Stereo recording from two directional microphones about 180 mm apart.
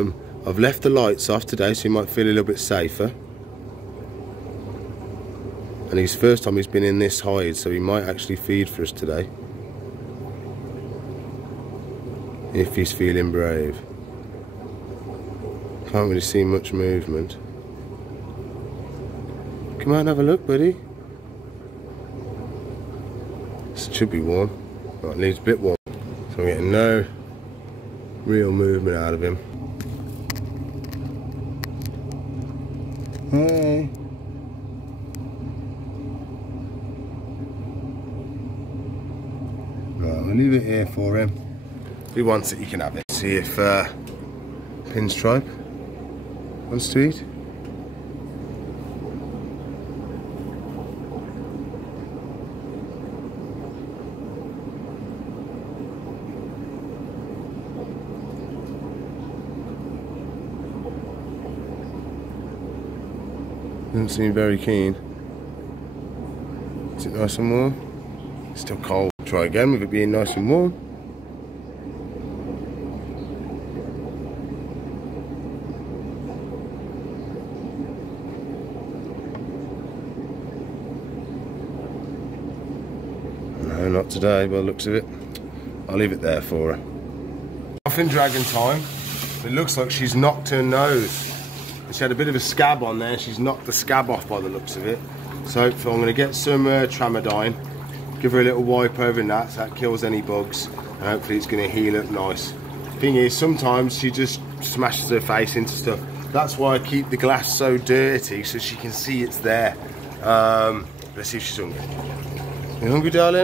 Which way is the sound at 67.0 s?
Centre (ahead or behind).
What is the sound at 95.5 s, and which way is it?
Speech, 20° left (ahead or behind).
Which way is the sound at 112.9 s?
5° left (ahead or behind).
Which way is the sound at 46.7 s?
25° left (ahead or behind).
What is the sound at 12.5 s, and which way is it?
Speech, 10° right (ahead or behind).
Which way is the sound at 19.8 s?
5° right (ahead or behind).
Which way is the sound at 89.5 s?
10° left (ahead or behind).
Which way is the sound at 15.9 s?
5° right (ahead or behind).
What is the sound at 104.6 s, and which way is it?
Speech, 10° left (ahead or behind).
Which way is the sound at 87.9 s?
10° left (ahead or behind).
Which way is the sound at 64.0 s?
Centre (ahead or behind).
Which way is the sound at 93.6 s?
10° left (ahead or behind).